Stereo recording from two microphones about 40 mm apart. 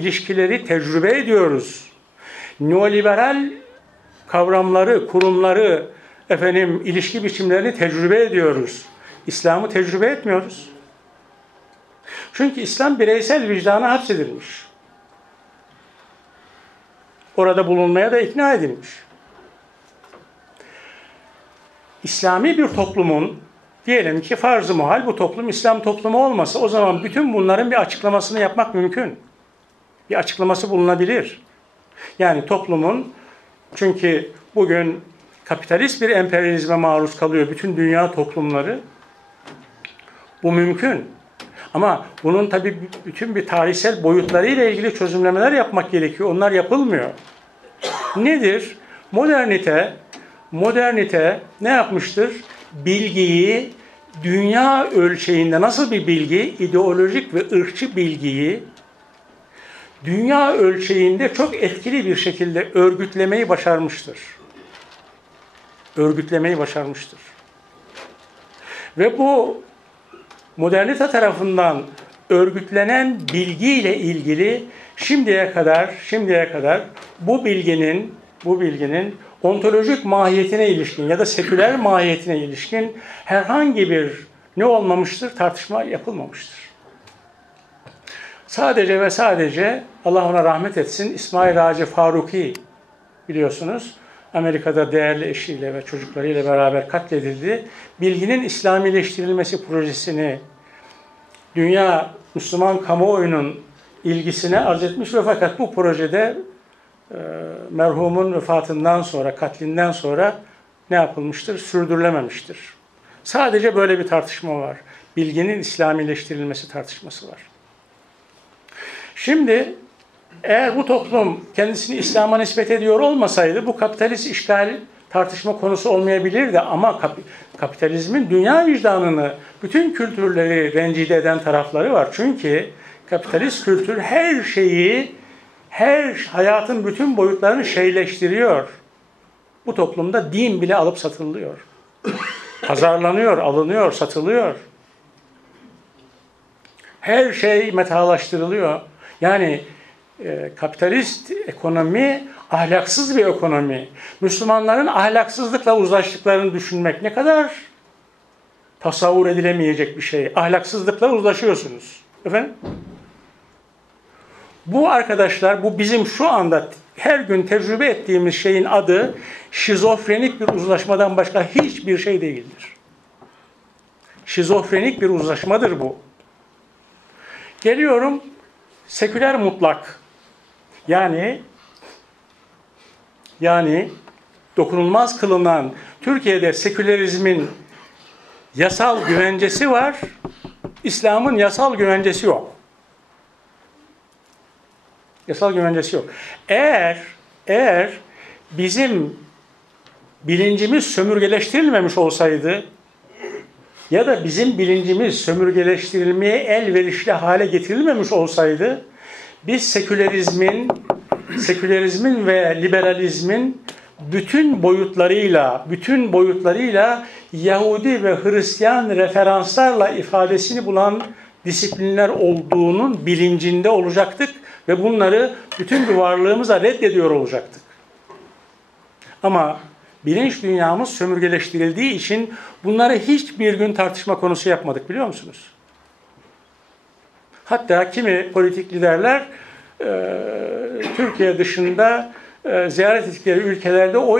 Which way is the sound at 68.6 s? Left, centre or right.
Centre.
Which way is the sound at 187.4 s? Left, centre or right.
Centre.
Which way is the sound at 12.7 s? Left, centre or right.
Centre.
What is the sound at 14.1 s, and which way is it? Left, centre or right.
Speech, right.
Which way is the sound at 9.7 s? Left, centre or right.
Centre.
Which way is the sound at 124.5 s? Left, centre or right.
Centre.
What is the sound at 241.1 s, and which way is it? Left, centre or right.
Speech, centre.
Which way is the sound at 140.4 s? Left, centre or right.
Centre.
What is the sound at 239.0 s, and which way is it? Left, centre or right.
Speech, centre.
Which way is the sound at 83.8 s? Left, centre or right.
Right.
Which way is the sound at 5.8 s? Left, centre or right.
Centre.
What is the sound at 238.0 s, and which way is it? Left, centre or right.
Speech, centre.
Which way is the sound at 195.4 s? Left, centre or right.
Centre.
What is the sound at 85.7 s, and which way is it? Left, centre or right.
Speech, centre.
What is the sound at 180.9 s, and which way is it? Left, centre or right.
Speech, centre.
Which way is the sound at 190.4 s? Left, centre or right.
Centre.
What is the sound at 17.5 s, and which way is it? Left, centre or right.
Speech, centre.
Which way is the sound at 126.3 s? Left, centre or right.
Centre.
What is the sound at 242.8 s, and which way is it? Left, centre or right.
Speech, right.